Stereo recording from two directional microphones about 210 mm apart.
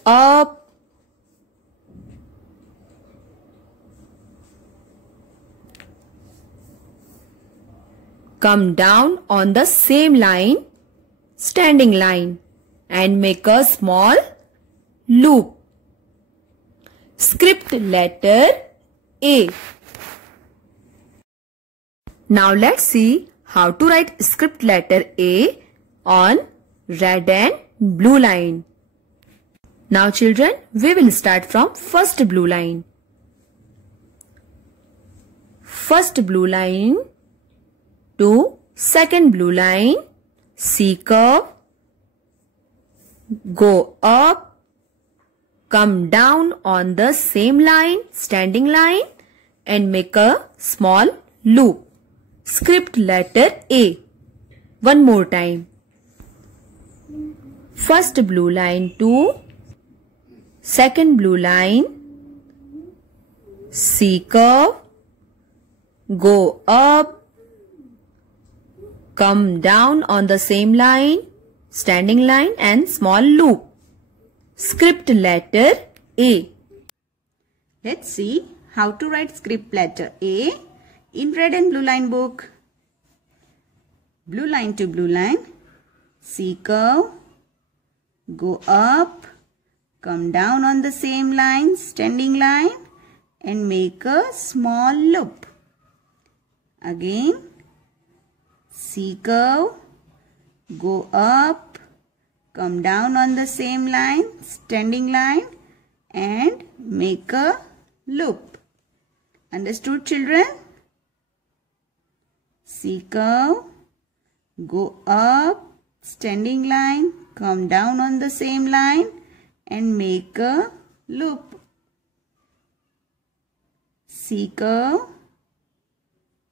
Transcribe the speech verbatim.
up, come down on the same line, standing line, and make a small loop. Script letter A. Now let's see how to write script letter A on red and blue line. Now children, we will start from first blue line. First blue line to second blue line, C curve, go up, come down on the same line, standing line, and make a small loop. Script letter A. One more time. First blue line to second blue line, C curve, go up, come down on the same line, standing line, and small loop. Script letter A. Let's see how to write script letter A in red and blue line book. Blue line to blue line, C curve, go up, come down on the same line, standing line, and make a small loop. Again, C curve, go up, come down on the same line, standing line, and make a loop. Understood, children? C curve, go up, standing line, come down on the same line, and make a loop. C curve,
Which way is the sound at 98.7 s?
50° right (ahead or behind).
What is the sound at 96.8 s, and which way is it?
Speech, 45° right (ahead or behind).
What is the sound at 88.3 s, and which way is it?
Speech, 55° right (ahead or behind).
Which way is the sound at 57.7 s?
30° right (ahead or behind).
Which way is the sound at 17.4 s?
30° right (ahead or behind).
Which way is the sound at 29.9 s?
35° right (ahead or behind).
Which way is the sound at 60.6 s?
30° right (ahead or behind).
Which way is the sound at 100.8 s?
50° right (ahead or behind).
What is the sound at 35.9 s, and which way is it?
A woman's voice, 25° right (ahead or behind).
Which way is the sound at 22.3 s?
40° right (ahead or behind).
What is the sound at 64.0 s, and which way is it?
A woman's voice, 35° right (ahead or behind).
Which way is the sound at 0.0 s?
30° right (ahead or behind).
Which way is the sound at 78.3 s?
45° right (ahead or behind).